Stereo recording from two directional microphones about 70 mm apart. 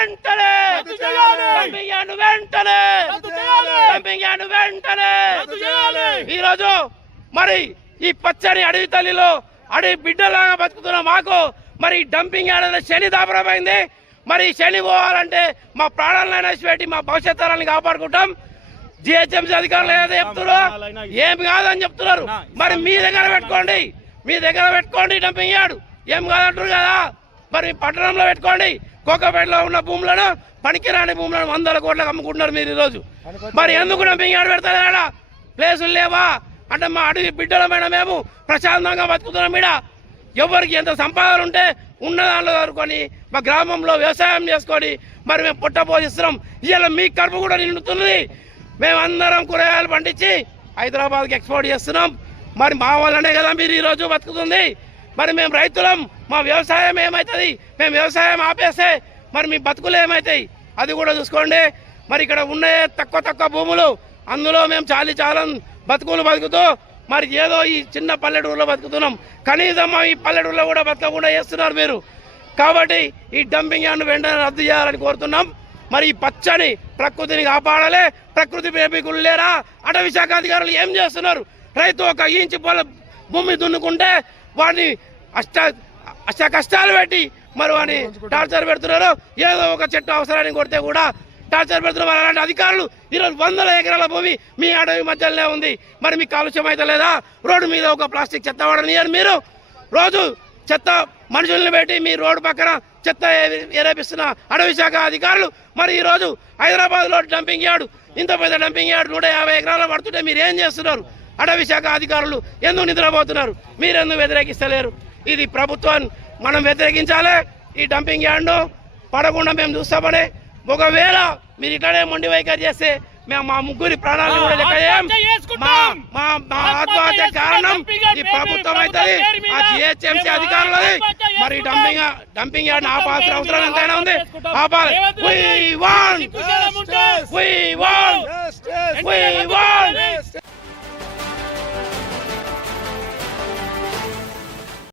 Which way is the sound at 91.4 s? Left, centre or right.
Left.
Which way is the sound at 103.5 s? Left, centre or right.
Left.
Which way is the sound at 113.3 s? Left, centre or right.
Left.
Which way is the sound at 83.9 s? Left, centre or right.
Left.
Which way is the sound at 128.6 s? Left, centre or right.
Left.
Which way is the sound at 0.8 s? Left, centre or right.
Centre.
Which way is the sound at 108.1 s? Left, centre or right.
Left.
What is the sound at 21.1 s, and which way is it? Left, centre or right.
A man's voice, centre.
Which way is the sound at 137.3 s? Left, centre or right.
Left.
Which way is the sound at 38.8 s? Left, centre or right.
Centre.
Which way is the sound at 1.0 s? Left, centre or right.
Right.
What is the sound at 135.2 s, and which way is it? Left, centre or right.
Speech, left.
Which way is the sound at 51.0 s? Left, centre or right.
Left.